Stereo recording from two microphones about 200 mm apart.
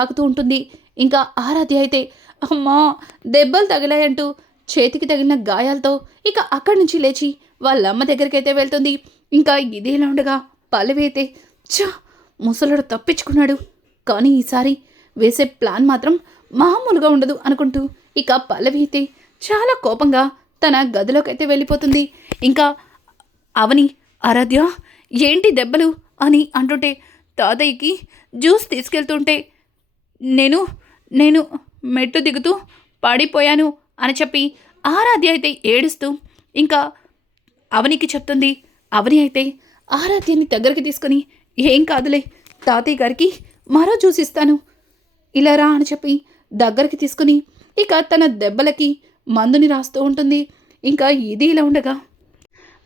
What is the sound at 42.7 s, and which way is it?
A woman's voice, 15° left (ahead or behind).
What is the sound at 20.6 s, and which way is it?
Speech, 15° right (ahead or behind).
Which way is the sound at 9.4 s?
Centre (ahead or behind).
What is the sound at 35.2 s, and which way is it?
A woman's voice, centre (ahead or behind).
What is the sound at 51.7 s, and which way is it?
A woman's voice, centre (ahead or behind).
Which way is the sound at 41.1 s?
Centre (ahead or behind).